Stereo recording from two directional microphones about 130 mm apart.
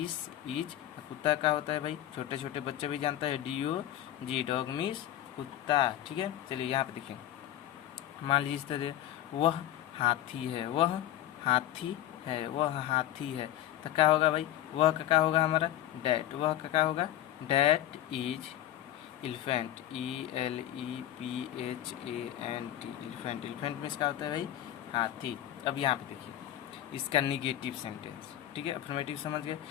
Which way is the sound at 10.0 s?
40° left (ahead or behind).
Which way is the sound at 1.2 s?
45° left (ahead or behind).